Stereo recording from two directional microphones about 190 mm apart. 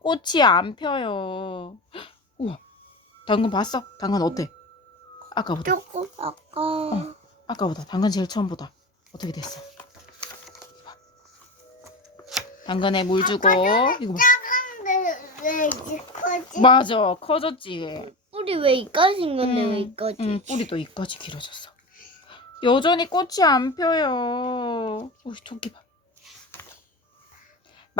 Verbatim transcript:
꽃이 안 펴요. 우와, 당근 봤어? 당근 어때? 아까보다. 조금 아까. 어, 아까보다. 당근 제일 처음보다 어떻게 됐어? 당근에 물 주고. 이거 봐. 작은데 왜 이렇게 커지? 맞아, 커졌지. 뿌리 왜 이까지 생겼네? 음, 왜 이까지? 음, 뿌리도 이까지 길어졌어. 여전히 꽃이 안 펴요. 오, 토끼 봐.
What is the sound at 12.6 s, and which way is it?
Speech, 25° left (ahead or behind).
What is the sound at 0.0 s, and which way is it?
Speech, 25° left (ahead or behind).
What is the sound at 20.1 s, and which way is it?
Speech, 30° left (ahead or behind).